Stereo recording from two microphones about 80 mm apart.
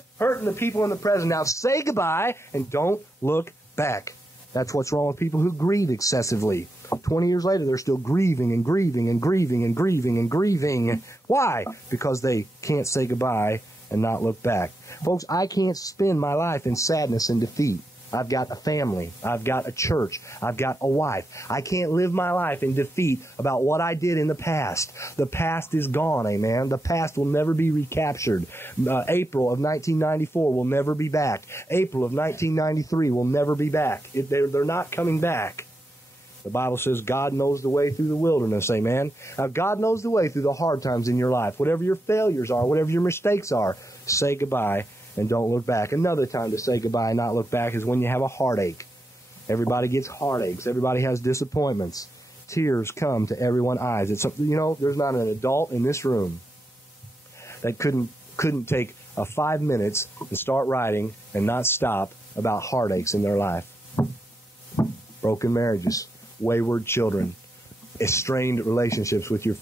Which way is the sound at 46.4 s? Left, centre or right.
Left.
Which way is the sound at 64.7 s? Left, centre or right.
Left.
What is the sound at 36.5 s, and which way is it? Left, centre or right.
Speech, left.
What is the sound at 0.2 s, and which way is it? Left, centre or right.
Speech, left.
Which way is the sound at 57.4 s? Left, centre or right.
Left.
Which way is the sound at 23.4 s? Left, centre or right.
Left.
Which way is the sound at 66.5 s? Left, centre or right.
Left.